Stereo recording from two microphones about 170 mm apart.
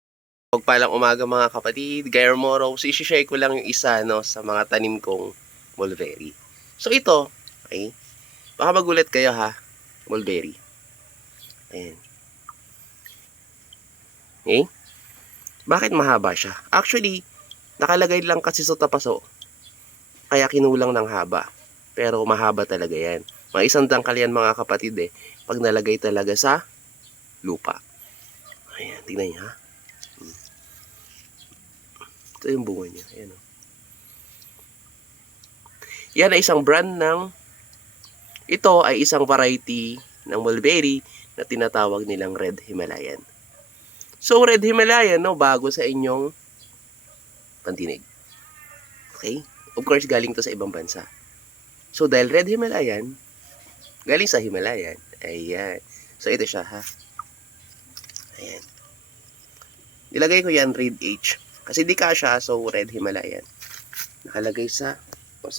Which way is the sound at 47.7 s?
15° right (ahead or behind).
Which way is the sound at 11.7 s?
15° right (ahead or behind).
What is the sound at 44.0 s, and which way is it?
Speech, 10° right (ahead or behind).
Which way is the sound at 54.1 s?
15° right (ahead or behind).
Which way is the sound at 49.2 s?
10° right (ahead or behind).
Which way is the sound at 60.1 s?
20° right (ahead or behind).